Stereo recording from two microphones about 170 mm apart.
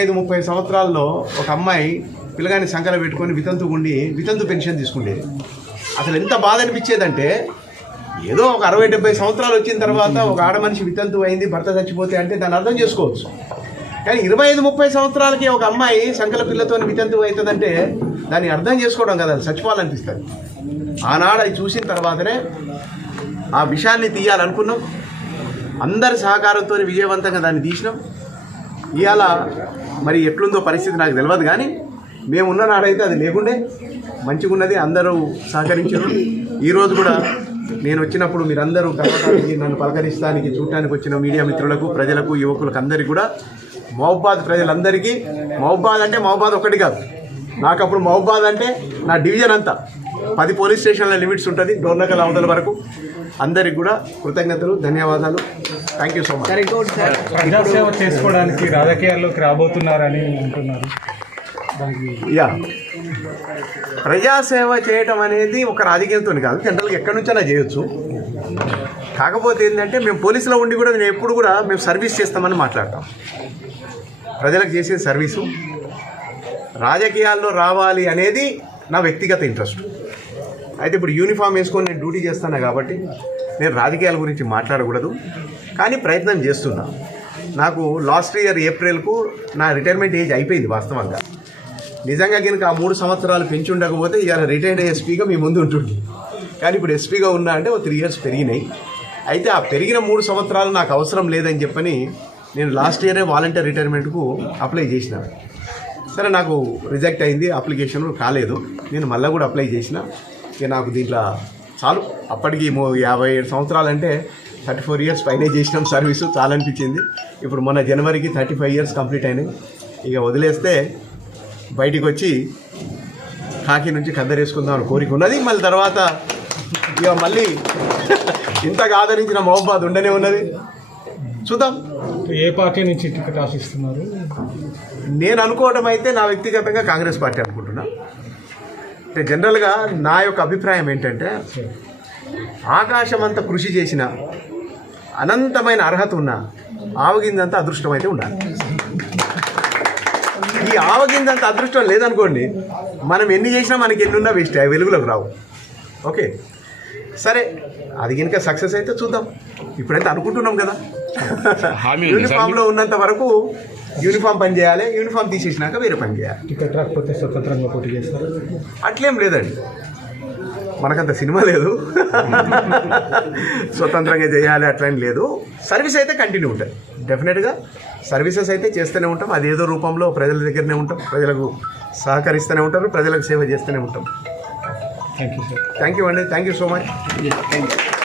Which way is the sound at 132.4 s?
50° left (ahead or behind).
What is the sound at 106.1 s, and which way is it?
A man's voice, 10° left (ahead or behind).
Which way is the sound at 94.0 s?
5° left (ahead or behind).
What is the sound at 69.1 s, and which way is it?
A man's voice, 15° left (ahead or behind).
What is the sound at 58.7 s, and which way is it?
Speech, 60° left (ahead or behind).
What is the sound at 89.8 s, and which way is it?
A man's voice, 10° left (ahead or behind).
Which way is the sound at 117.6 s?
5° left (ahead or behind).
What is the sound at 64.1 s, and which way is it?
A man's voice, 10° left (ahead or behind).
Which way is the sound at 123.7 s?
5° left (ahead or behind).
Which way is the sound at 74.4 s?
5° left (ahead or behind).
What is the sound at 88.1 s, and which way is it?
A man's voice, 20° left (ahead or behind).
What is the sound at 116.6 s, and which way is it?
Speech, 50° right (ahead or behind).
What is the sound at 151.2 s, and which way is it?
A man's voice, 15° left (ahead or behind).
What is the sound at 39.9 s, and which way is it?
A man's voice, 15° left (ahead or behind).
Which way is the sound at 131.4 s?
5° left (ahead or behind).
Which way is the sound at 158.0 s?
15° left (ahead or behind).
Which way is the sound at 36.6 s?
Centre (ahead or behind).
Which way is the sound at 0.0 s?
5° left (ahead or behind).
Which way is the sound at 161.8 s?
45° right (ahead or behind).